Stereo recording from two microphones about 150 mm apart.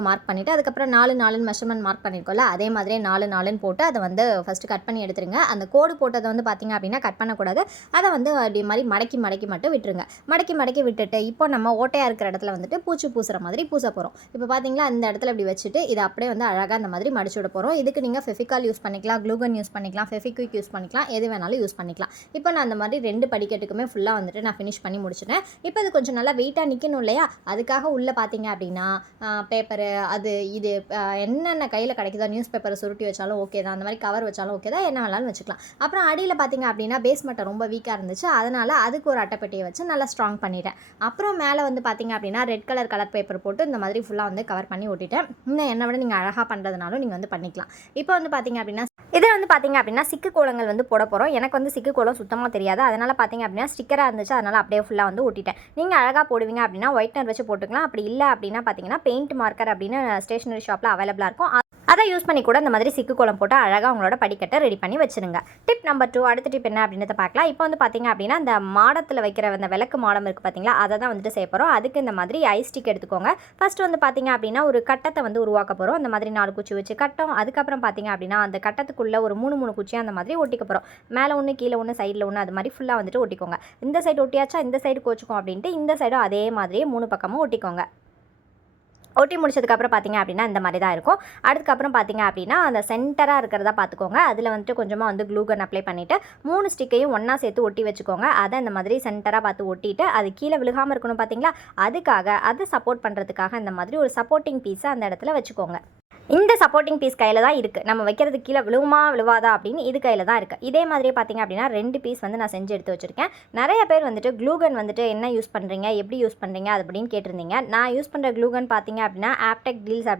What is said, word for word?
Mark பண்ணிவிட்டு அதுக்கப்புறம் நாலு நாலுன்னு மெஷர்மெண்ட் மார்க் பண்ணியிருக்கோம்ல அதே மாதிரியே நாலு நாலுன்னு போட்டு அதை வந்து ஃபஸ்ட்டு கட் பண்ணி எடுத்துருங்க. அந்த கோடு போட்டதை வந்து பார்த்திங்க அப்படின்னா கட் பண்ணக்கூடாது. அதை வந்து அப்படி மாதிரி மடக்கி மடக்கி மட்டும் விட்டுருங்க. மடக்கி மடக்கி விட்டுட்டு இப்போ நம்ம ஓட்டையாக இருக்கிற இடத்துல வந்துட்டு பூச்சி பூசுகிற மாதிரி பூச போகிறோம். இப்போ பார்த்தீங்களா இந்த இடத்துல இப்படி வச்சுட்டு இதை அப்படியே வந்து அழகாக அந்த மாதிரி மடிச்சு விட போகிறோம். இதுக்கு நீங்கள் ஃபெவிகால் யூஸ் பண்ணிக்கலாம், க்ளூகன் யூஸ் பண்ணிக்கலாம், ஃபெவிக்விக் யூஸ் பண்ணிக்கலாம், எது வேணாலும் யூஸ் பண்ணிக்கலாம். இப்போ நான் அந்த மாதிரி ரெண்டு படிக்கட்டுக்குமே ஃபுல்லாக வந்துட்டு நான் ஃபினிஷ் பண்ணி முடிச்சிட்டேன். இப்போ இது கொஞ்சம் நல்லா வெயிட்டாக நிற்கணும் இல்லையா, அதுக்காக உள்ளே பார்த்தீங்க அப்படின்னா பேப்பரு அது இது என்னென்ன கையில் கிடைக்குதோ நியூஸ் பேப்பரை சுருட்டி வச்சாலும் ஓகே தான், அந்த மாதிரி கவர் வச்சாலும் ஓகே தான், என்ன வேணாலும் வச்சுக்கலாம். அப்புறம் அடியில் பார்த்தீங்க அப்படின்னா பேஸ்மெண்ட்டை ரொம்ப வீக்காக இருந்துச்சு, அதனால் அதுக்கு ஒரு அட்டைப்பெட்டியை வச்சு நல்லா ஸ்ட்ராங் பண்ணிட்டேன். அப்புறம் மேலே வந்து பார்த்தீங்க அப்படின்னா ரெட் கலர் கலர் பேப்பர் போட்டு இந்த மாதிரி ஃபுல்லாக வந்து கவர் பண்ணி ஓட்டிட்டேன். இன்னும் என்னை விட நீங்கள் அழகாக பண்ணுறதுனாலும் நீங்கள் வந்து பண்ணிக்கலாம். இப்போ வந்து பார்த்தீங்க அப்படின்னா இதில் வந்து பார்த்திங்க அப்படின்னா சிக்கு கோலங்கள் வந்து போட போகிறோம். எனக்கு வந்து சிக்கு கோலம் சுத்தமாக தெரியாது, அதனால் பார்த்திங்க அப்படின்னா ஸ்டிக்கராக இருந்துச்சு, அதனால் அப்படியே ஃபுல்லாக வந்து ஒட்டிட்டேன். நீங்கள் அழகாக போடுவீங்க அப்படின்னா ஒயிட்னர் வச்சு போட்டுக்கலாம். அப்படி இல்லை அப்படின்னா பார்த்தீங்கன்னா பெயிண்ட் மார்க்கர் அப்படின்னு ஸ்டேஷனரி ஷாப்பில் அவைலபிளாக இருக்கும், அதை யூஸ் பண்ணி கூட இந்த மாதிரி சிக்கு கோலம் போட்டு அழகாக உங்களோட படிக்கட்டை ரெடி பண்ணி வச்சுருங்க. டிப் நம்பர் டூ, அடுத்த டிப் என்ன அப்படின்றத பார்க்கலாம். இப்போ வந்து பார்த்திங்க அப்படின்னா இந்த மாடத்தில் வைக்கிற அந்த விளக்கு மாடம் இருக்குது பார்த்தீங்களா, அதை தான் வந்துட்டு செய்ய போகிறோம். அதுக்கு இந்த மாதிரி ஐஸ் ஸ்டிக் எடுத்துக்கோங்க. ஃபஸ்ட்டு வந்து பார்த்திங்க அப்படின்னா ஒரு கட்டத்தை வந்து உருவாக்க போகிறோம். அந்த மாதிரி நாலு குச்சி வச்சு கட்டம், அதுக்கப்புறம் பார்த்திங்க அப்படின்னா அந்த கட்டத்துக்குள்ளே ஒரு மூணு மூணு குச்சி அந்த மாதிரி ஒட்டிக்க போகிறோம். மேலே ஒன்று கீழே ஒன்று சைடில் ஒன்று அது மாதிரி ஃபுல்லாக வந்துட்டு ஒட்டிக்கோங்க. இந்த சைடு ஒட்டியாச்சா, இந்த சைடு கோச்சுக்கும் அப்படின்ட்டு இந்த சைடும் அதே மாதிரியே மூணு பக்கமும் ஒட்டிக்கோங்க. ஒட்டி முடிச்சதுக்கப்புறம் பார்த்திங்க அப்படின்னா இந்த மாதிரி தான் இருக்கும். அதுக்கப்புறம் பார்த்திங்க அப்படின்னா அந்த சென்டராக இருக்கிறதா பார்த்துக்கோங்க. அதில் வந்துட்டு கொஞ்சமாக வந்து க்ளூகன் அப்ளை பண்ணிவிட்டு மூணு ஸ்டிக்கையும் ஒன்றா சேர்த்து ஒட்டி வச்சுக்கோங்க. அதை இந்த மாதிரி சென்டராக பார்த்து ஒட்டிட்டு அது கீழே விழுகாமல் இருக்கணும் பார்த்திங்களா, அதுக்காக அதை சப்போர்ட் பண்ணுறதுக்காக இந்த மாதிரி ஒரு சப்போர்ட்டிங் பீஸை அந்த இடத்துல வச்சுக்கோங்க. இந்த சப்போர்ட்டிங் பீஸ் கையில் தான் இருக்குது, நம்ம வைக்கிறது கீழே விழுவுமா விழுவாதா அப்படின்னு இது கையில் தான் இருக்குது. இதே மாதிரியே பார்த்திங்க அப்படின்னா ரெண்டு பீஸ் வந்து நான் செஞ்சு எடுத்து வச்சுருக்கேன். நிறைய பேர் வந்துட்டு க்ளூகன் வந்துட்டு என்ன யூஸ் பண்ணுறீங்க, எப்படி யூஸ் பண்ணுறீங்க அது அப்படின்னு கேட்டிருந்தீங்க. நான் யூஸ் பண்ணுற க்ளூகன் பார்த்திங்க அப்படின்னா ஆப்டெக் டீல்ஸ்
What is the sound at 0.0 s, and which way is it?
A woman's voice, 30° right (ahead or behind).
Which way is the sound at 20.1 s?
20° right (ahead or behind).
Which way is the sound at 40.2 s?
20° right (ahead or behind).